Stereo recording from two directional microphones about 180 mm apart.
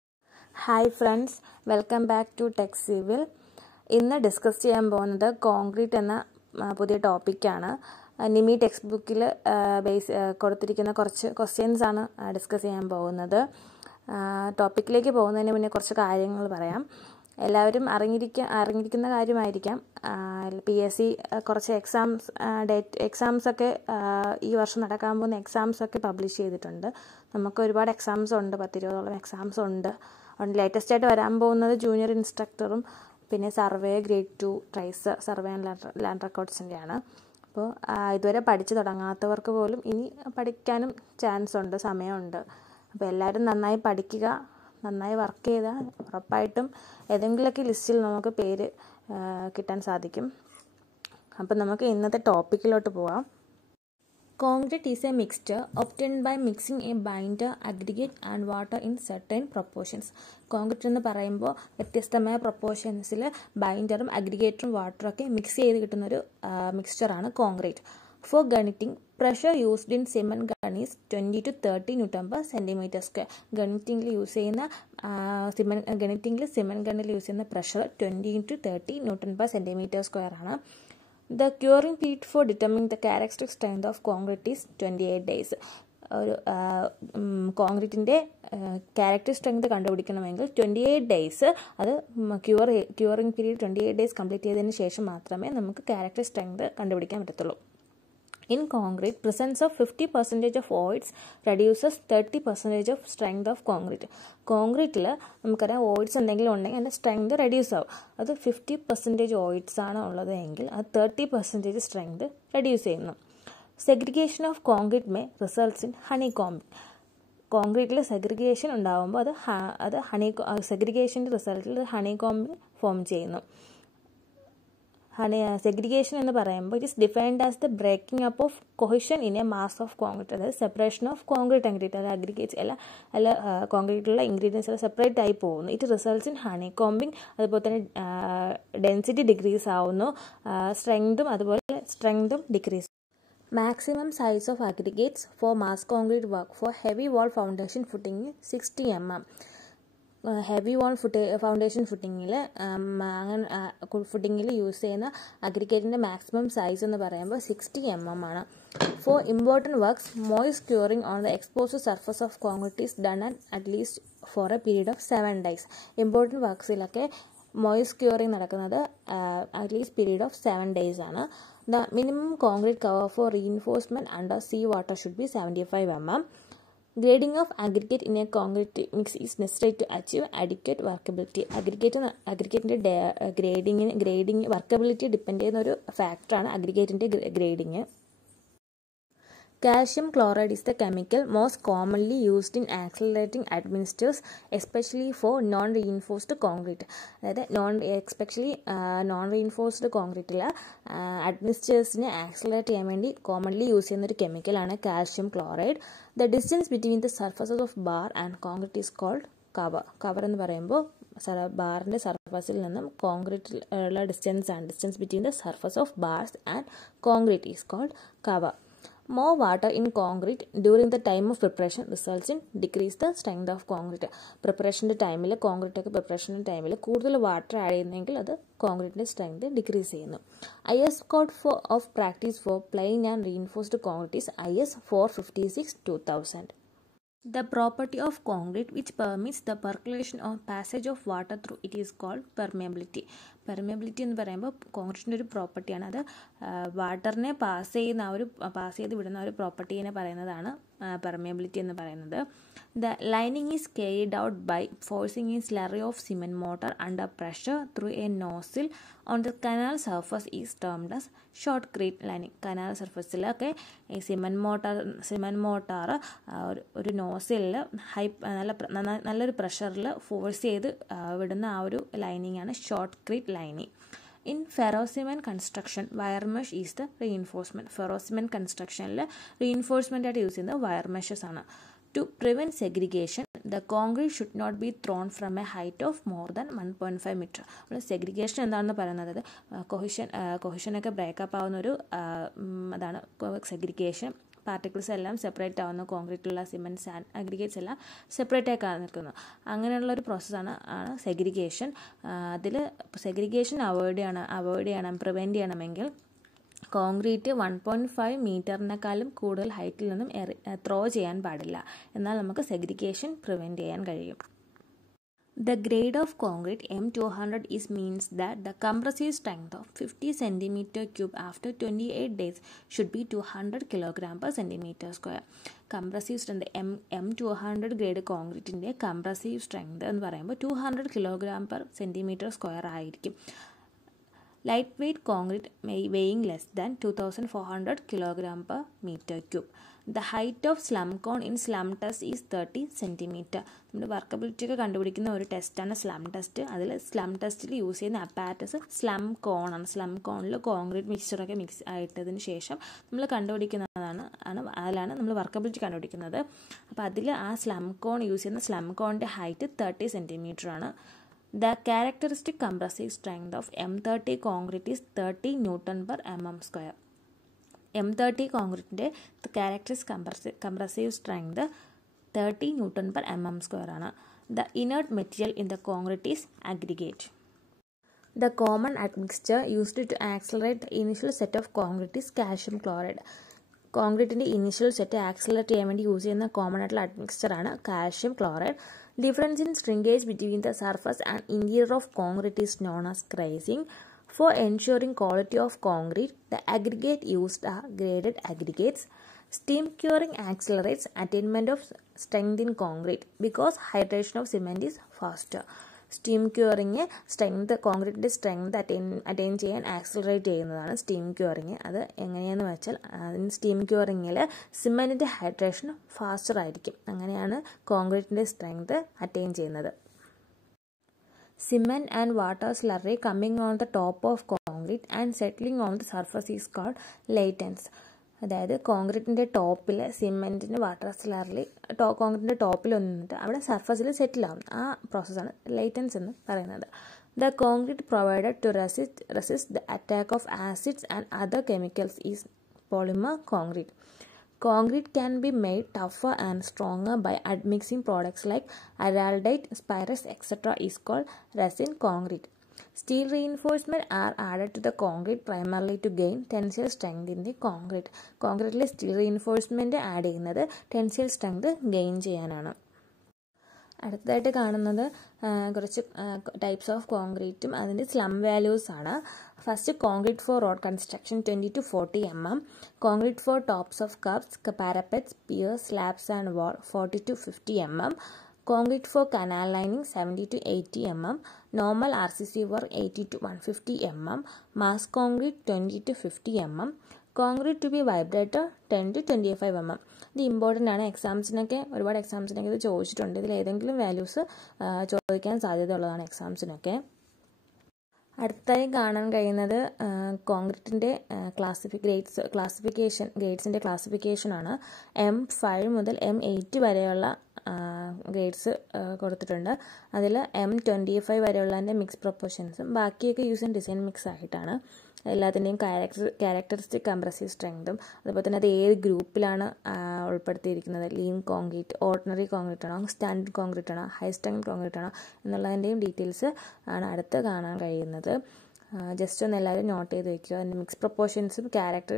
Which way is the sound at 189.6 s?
20° left (ahead or behind).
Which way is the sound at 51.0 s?
15° right (ahead or behind).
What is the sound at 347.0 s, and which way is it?
A woman's voice, centre (ahead or behind).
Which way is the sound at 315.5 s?
5° left (ahead or behind).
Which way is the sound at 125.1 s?
15° left (ahead or behind).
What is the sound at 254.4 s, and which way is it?
Speech, centre (ahead or behind).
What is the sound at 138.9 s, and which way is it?
A woman's voice, 15° left (ahead or behind).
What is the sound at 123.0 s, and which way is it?
A woman's voice, 15° left (ahead or behind).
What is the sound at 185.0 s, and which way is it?
A woman's voice, 25° left (ahead or behind).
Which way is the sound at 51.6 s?
5° right (ahead or behind).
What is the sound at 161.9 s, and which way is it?
A woman's voice, 20° left (ahead or behind).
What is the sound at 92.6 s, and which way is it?
A woman's voice, 15° left (ahead or behind).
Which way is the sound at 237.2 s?
Centre (ahead or behind).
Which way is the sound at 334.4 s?
Centre (ahead or behind).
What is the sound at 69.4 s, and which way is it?
A woman's voice, 15° left (ahead or behind).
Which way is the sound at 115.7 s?
15° left (ahead or behind).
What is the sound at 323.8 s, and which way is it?
Speech, centre (ahead or behind).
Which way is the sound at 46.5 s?
20° right (ahead or behind).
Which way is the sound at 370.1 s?
Centre (ahead or behind).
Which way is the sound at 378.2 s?
15° left (ahead or behind).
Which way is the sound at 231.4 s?
20° left (ahead or behind).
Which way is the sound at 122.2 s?
Centre (ahead or behind).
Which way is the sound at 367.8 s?
Centre (ahead or behind).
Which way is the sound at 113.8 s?
15° left (ahead or behind).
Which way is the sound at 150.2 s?
25° left (ahead or behind).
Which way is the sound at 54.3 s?
20° left (ahead or behind).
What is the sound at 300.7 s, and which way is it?
A woman's voice, centre (ahead or behind).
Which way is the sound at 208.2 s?
25° left (ahead or behind).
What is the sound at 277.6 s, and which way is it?
A woman's voice, centre (ahead or behind).